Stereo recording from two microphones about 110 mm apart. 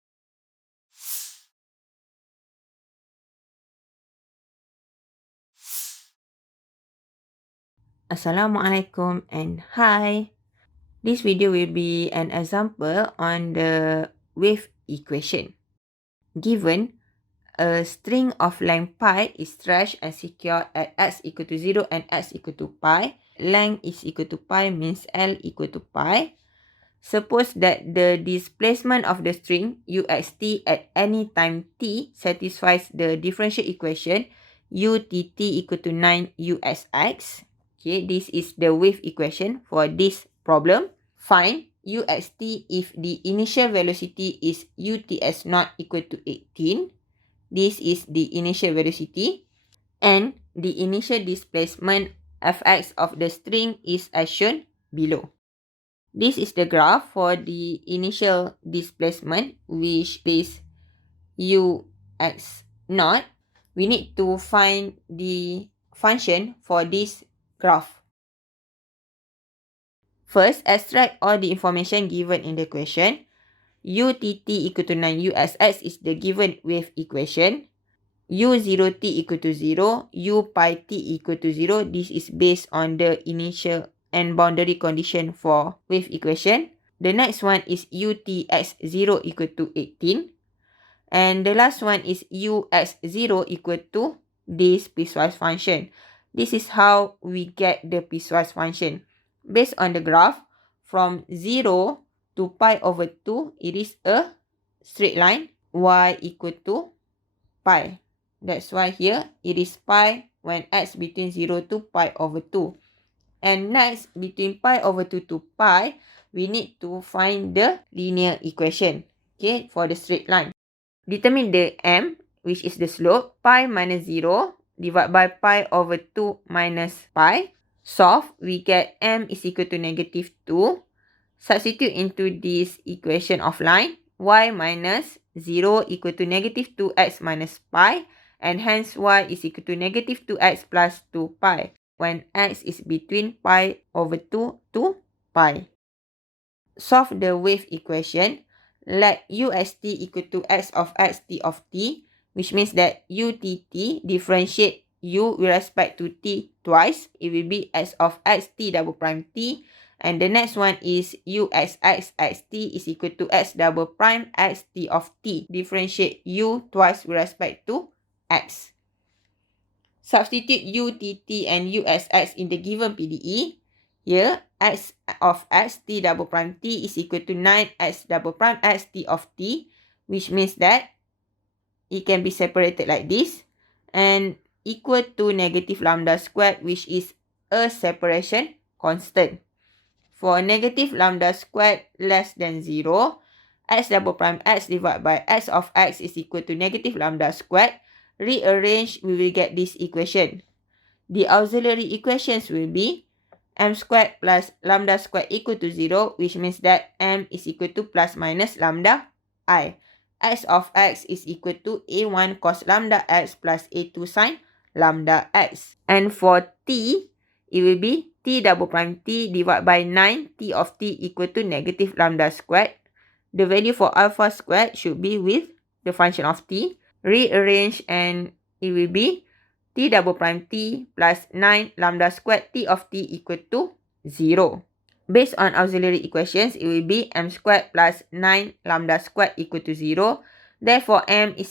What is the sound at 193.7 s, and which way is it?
Speech, 40° left (ahead or behind).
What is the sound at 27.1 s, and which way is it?
A woman's voice, 25° left (ahead or behind).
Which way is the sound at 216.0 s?
10° left (ahead or behind).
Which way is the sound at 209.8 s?
40° left (ahead or behind).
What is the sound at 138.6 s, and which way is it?
Speech, 35° left (ahead or behind).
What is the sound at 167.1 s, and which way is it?
Speech, 30° left (ahead or behind).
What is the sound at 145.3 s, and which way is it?
Speech, 35° left (ahead or behind).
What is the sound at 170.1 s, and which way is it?
A woman's voice, 50° left (ahead or behind).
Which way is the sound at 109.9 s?
35° left (ahead or behind).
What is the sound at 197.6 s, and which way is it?
Speech, 35° left (ahead or behind).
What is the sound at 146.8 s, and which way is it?
Speech, 30° left (ahead or behind).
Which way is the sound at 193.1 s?
45° left (ahead or behind).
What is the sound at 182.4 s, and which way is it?
Speech, 50° left (ahead or behind).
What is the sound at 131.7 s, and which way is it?
Speech, 30° left (ahead or behind).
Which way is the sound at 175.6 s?
30° left (ahead or behind).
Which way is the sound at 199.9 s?
35° left (ahead or behind).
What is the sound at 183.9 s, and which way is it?
Speech, 55° left (ahead or behind).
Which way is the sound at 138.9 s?
25° left (ahead or behind).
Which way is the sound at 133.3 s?
35° left (ahead or behind).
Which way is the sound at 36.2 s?
30° left (ahead or behind).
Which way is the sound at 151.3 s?
30° left (ahead or behind).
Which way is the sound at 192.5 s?
35° left (ahead or behind).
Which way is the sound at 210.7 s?
35° left (ahead or behind).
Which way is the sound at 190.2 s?
40° left (ahead or behind).